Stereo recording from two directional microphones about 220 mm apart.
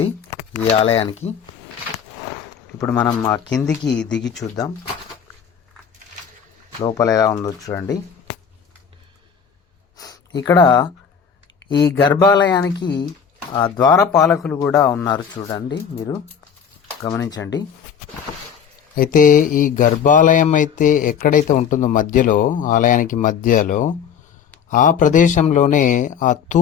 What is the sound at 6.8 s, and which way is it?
Speech, 15° left (ahead or behind).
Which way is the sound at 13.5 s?
20° left (ahead or behind).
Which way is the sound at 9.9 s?
15° left (ahead or behind).